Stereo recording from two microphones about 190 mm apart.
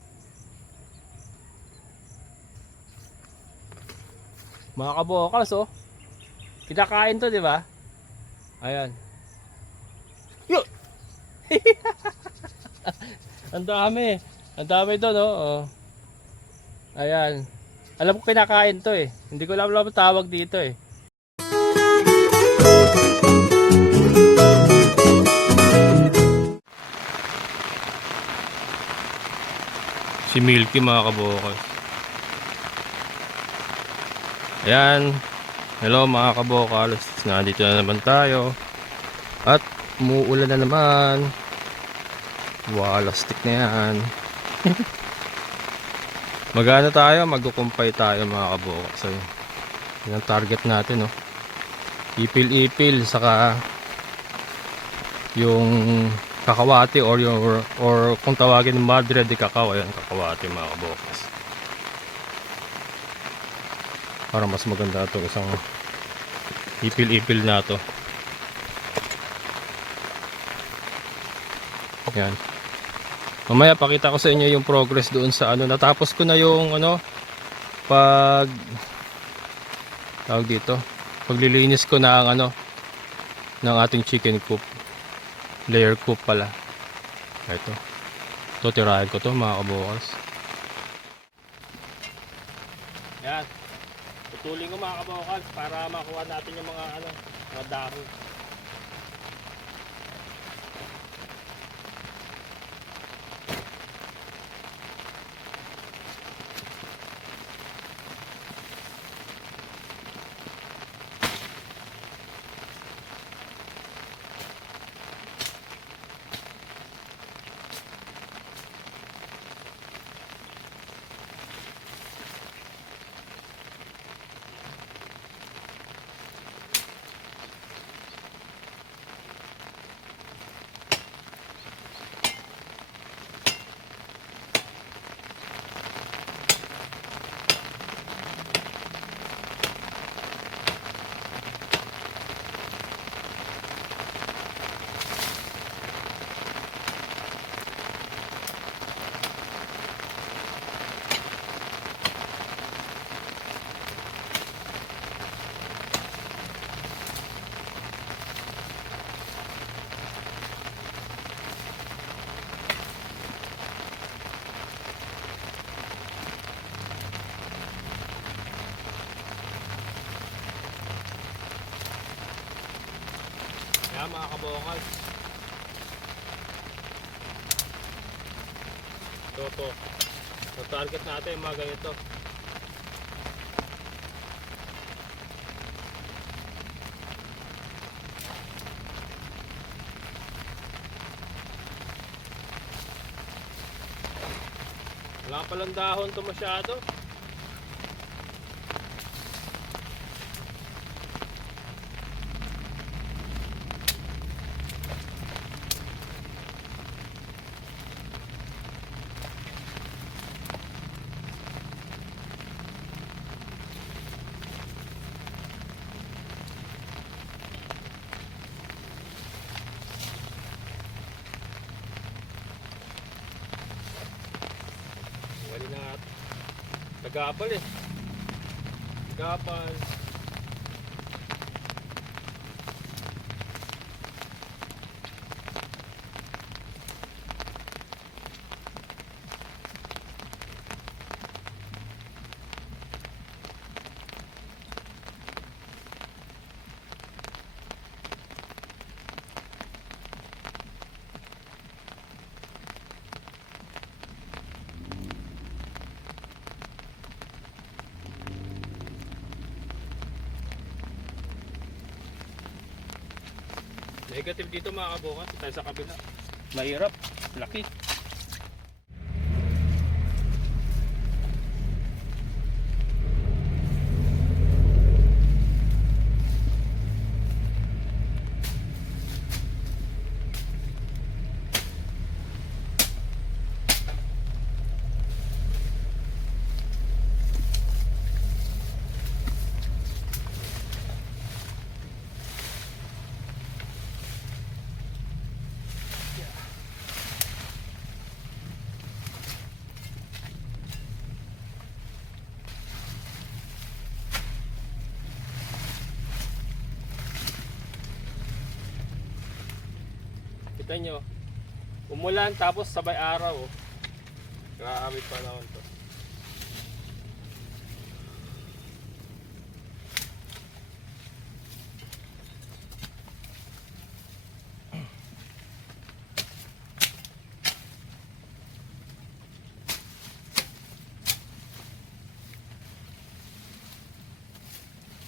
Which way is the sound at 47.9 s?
15° right (ahead or behind).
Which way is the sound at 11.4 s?
20° left (ahead or behind).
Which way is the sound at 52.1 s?
20° right (ahead or behind).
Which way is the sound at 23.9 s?
Centre (ahead or behind).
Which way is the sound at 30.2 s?
10° right (ahead or behind).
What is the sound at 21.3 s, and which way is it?
Music, centre (ahead or behind).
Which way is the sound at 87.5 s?
20° right (ahead or behind).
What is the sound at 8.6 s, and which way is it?
Speech, 15° left (ahead or behind).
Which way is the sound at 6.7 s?
20° left (ahead or behind).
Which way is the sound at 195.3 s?
5° right (ahead or behind).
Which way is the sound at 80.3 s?
20° right (ahead or behind).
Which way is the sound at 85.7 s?
15° right (ahead or behind).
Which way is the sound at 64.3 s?
20° right (ahead or behind).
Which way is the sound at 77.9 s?
10° right (ahead or behind).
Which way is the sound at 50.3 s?
20° right (ahead or behind).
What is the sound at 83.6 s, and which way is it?
Speech, 20° right (ahead or behind).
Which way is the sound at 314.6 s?
15° left (ahead or behind).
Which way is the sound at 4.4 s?
15° left (ahead or behind).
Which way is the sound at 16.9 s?
20° left (ahead or behind).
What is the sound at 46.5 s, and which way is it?
Speech, 10° right (ahead or behind).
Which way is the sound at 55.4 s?
20° right (ahead or behind).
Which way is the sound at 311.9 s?
15° left (ahead or behind).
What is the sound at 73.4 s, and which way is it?
Speech, 25° right (ahead or behind).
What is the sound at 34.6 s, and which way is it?
Speech, 5° right (ahead or behind).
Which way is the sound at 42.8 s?
15° right (ahead or behind).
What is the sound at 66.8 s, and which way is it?
Speech, 10° right (ahead or behind).